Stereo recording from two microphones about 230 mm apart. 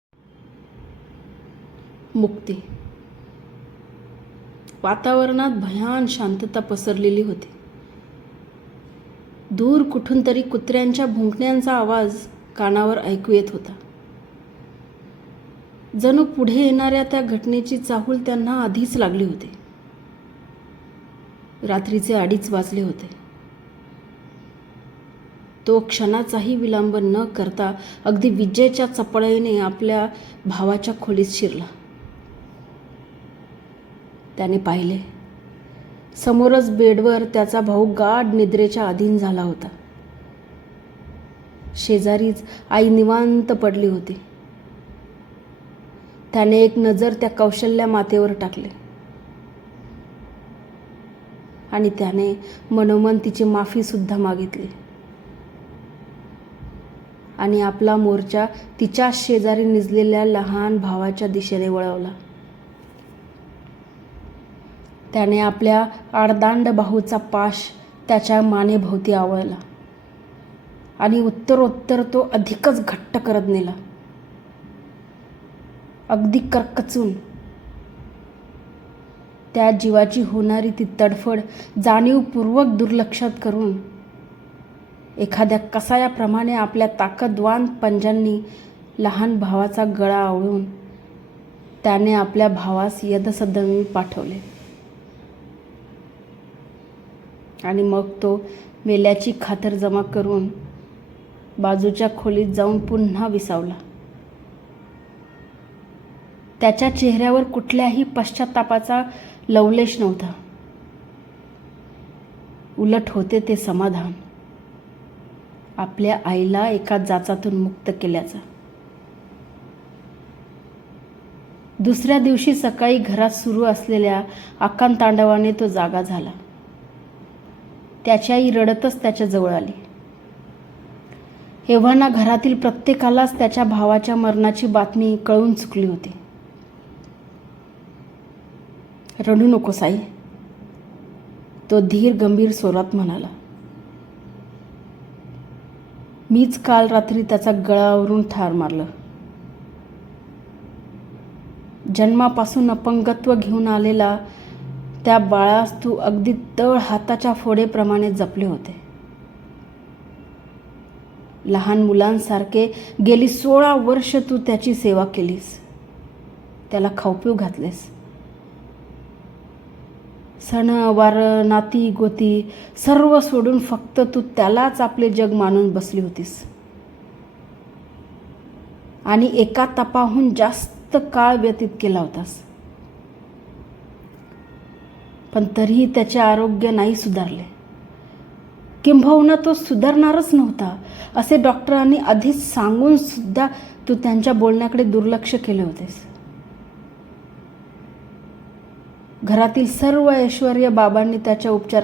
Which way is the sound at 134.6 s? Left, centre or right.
Centre.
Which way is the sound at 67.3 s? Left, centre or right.
Centre.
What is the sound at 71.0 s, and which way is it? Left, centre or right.
A woman's voice, centre.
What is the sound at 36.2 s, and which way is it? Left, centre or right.
A woman's voice, centre.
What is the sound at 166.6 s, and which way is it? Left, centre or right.
A woman's voice, centre.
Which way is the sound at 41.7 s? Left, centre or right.
Centre.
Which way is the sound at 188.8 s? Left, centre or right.
Centre.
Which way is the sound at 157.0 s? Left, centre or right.
Centre.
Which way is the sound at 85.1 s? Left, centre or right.
Centre.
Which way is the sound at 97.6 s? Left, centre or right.
Centre.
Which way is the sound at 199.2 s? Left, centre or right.
Centre.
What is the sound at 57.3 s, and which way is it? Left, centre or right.
A woman's voice, centre.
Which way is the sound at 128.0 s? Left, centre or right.
Centre.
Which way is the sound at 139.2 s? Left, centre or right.
Centre.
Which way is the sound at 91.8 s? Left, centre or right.
Centre.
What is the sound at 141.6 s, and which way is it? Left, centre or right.
A woman's voice, centre.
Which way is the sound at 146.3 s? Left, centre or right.
Centre.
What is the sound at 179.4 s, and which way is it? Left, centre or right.
A woman's voice, centre.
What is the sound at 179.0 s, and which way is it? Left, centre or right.
A woman's voice, centre.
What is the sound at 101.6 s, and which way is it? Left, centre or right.
A woman's voice, centre.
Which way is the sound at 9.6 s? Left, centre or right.
Centre.